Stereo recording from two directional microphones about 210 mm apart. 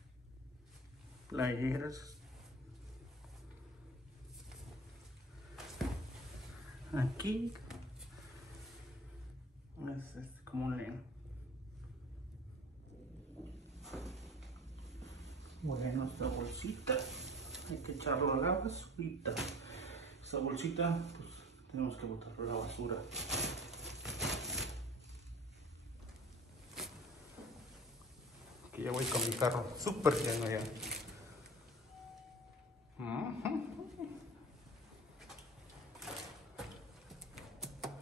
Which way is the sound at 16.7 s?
Centre (ahead or behind).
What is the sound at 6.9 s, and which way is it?
Speech, 15° right (ahead or behind).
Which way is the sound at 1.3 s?
15° right (ahead or behind).